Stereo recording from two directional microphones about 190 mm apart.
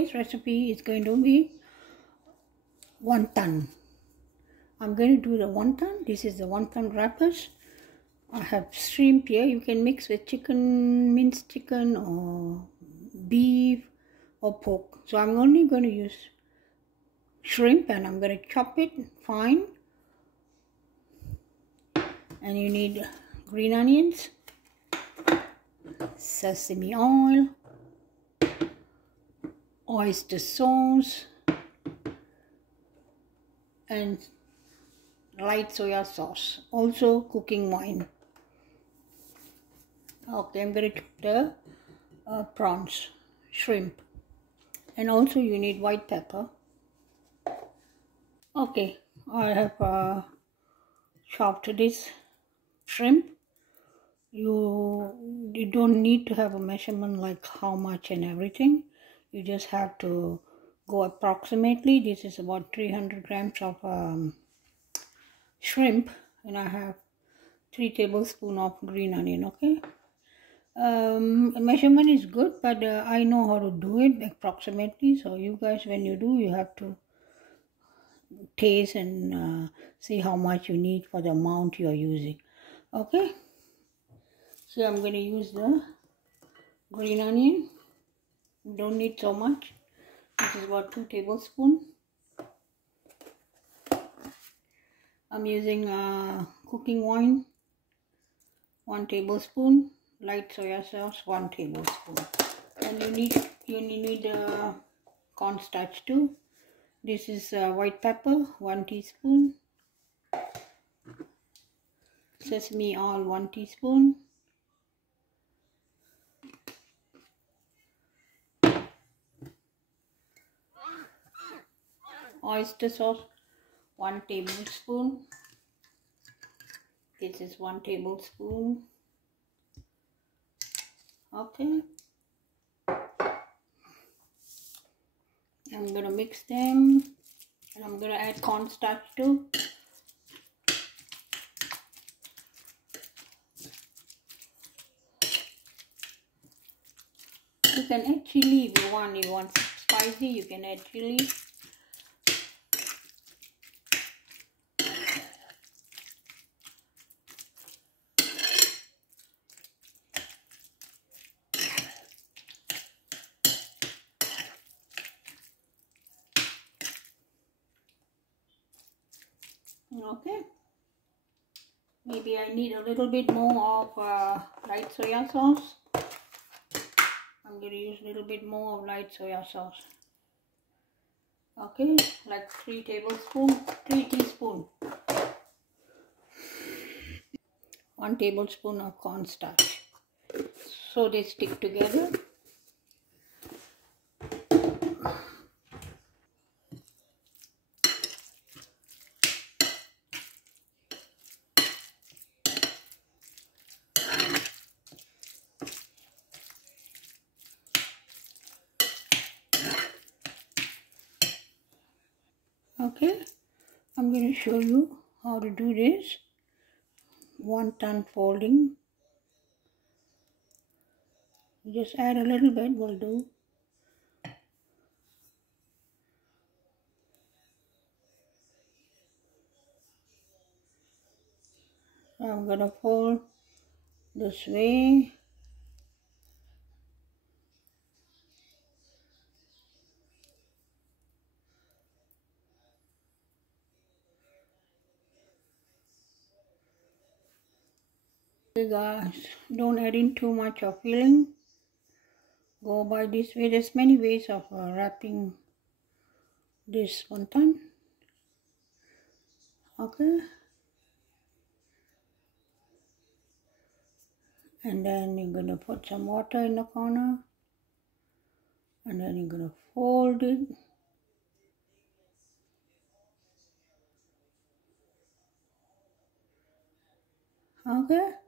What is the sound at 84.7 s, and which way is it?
Speech, 55° right (ahead or behind).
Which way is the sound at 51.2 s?
35° right (ahead or behind).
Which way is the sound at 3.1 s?
45° right (ahead or behind).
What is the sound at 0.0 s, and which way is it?
A woman's voice, 45° right (ahead or behind).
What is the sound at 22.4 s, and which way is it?
A woman's voice, 50° right (ahead or behind).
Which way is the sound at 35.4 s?
40° right (ahead or behind).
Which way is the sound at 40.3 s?
45° right (ahead or behind).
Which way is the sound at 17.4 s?
45° right (ahead or behind).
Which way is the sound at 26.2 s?
40° right (ahead or behind).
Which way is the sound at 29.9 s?
40° right (ahead or behind).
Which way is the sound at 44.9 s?
50° right (ahead or behind).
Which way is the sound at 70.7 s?
50° right (ahead or behind).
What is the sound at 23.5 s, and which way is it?
Speech, 40° right (ahead or behind).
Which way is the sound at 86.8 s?
55° right (ahead or behind).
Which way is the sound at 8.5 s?
40° right (ahead or behind).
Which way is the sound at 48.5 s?
30° right (ahead or behind).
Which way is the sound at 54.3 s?
35° right (ahead or behind).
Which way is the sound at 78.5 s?
50° right (ahead or behind).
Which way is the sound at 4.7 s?
40° right (ahead or behind).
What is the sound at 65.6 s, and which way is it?
A woman's voice, 45° right (ahead or behind).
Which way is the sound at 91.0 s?
50° right (ahead or behind).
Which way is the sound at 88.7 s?
55° right (ahead or behind).